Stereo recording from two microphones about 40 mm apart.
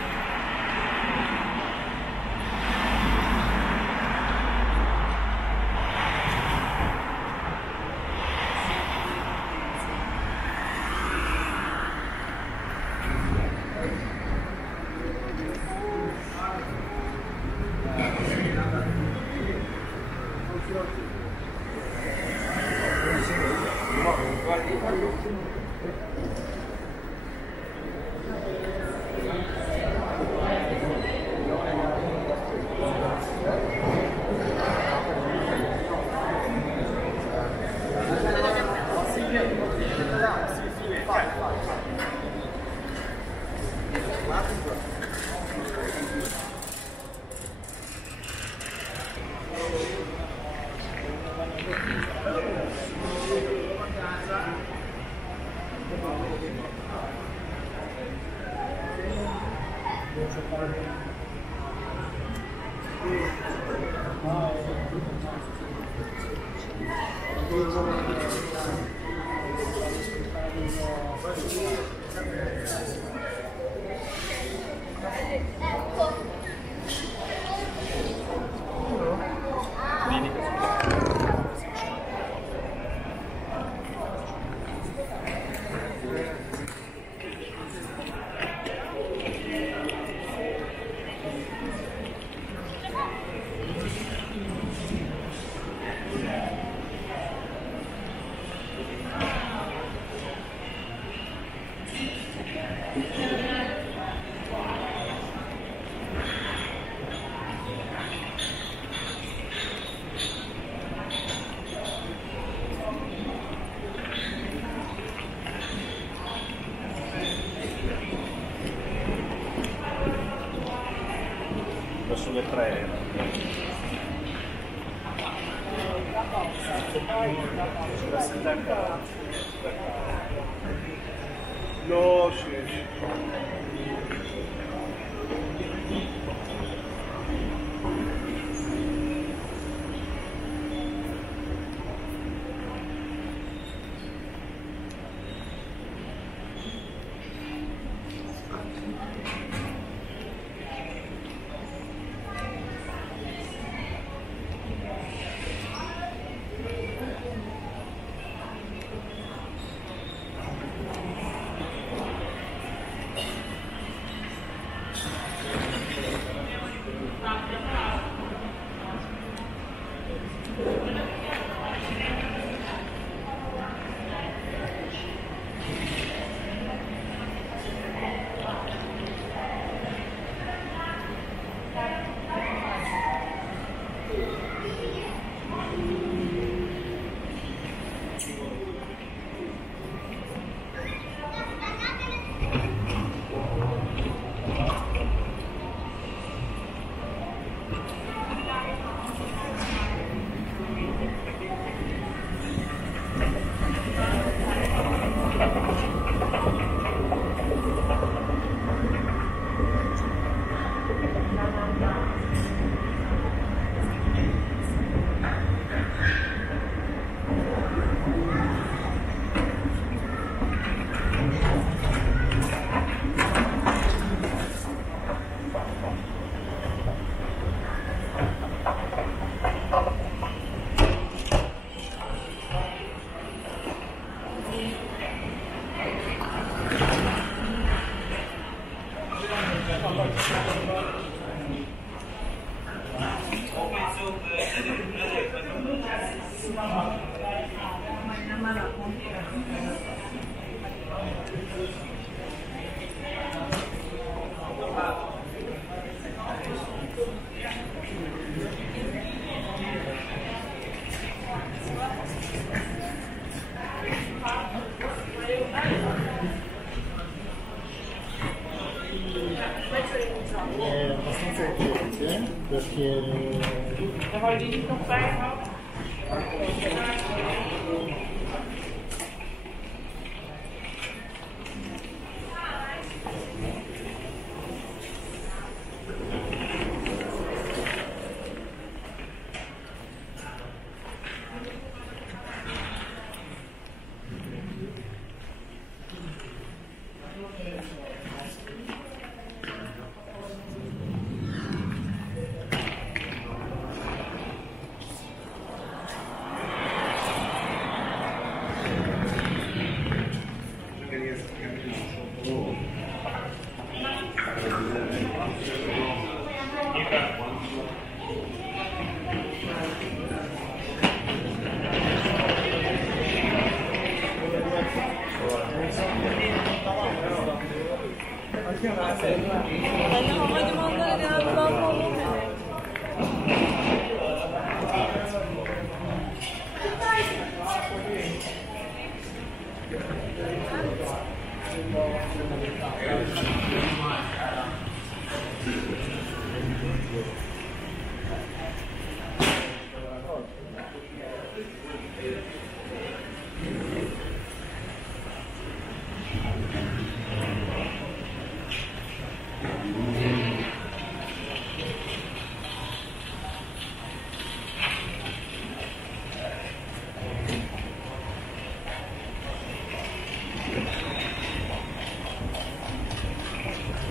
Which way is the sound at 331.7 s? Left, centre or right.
Centre.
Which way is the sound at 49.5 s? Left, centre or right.
Centre.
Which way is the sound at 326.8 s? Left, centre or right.
Centre.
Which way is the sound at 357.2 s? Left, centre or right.
Centre.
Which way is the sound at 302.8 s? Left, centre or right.
Centre.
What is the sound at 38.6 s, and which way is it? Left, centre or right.
Chatter, centre.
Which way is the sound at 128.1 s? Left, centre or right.
Centre.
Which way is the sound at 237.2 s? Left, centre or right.
Left.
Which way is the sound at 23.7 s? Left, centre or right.
Centre.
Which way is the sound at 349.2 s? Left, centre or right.
Centre.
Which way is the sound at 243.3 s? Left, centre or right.
Left.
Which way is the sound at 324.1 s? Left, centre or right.
Centre.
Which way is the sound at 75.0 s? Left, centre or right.
Centre.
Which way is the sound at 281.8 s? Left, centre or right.
Centre.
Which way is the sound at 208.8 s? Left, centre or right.
Centre.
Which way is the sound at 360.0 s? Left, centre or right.
Centre.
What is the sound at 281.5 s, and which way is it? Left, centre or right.
Music, centre.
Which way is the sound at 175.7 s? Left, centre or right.
Centre.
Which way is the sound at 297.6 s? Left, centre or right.
Centre.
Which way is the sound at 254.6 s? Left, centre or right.
Centre.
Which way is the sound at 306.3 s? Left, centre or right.
Centre.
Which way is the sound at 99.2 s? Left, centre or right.
Centre.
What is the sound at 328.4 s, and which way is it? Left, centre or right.
Speech, centre.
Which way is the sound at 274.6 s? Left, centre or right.
Centre.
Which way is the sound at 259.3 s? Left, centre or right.
Centre.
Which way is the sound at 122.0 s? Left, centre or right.
Centre.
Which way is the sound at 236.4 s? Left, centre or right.
Left.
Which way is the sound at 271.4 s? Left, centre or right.
Centre.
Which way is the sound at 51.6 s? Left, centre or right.
Centre.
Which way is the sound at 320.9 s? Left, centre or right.
Centre.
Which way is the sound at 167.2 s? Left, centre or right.
Centre.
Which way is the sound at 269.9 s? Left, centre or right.
Centre.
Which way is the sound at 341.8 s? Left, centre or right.
Centre.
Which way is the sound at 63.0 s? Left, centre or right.
Centre.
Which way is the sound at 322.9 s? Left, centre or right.
Centre.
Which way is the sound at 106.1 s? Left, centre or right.
Centre.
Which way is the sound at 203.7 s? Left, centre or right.
Centre.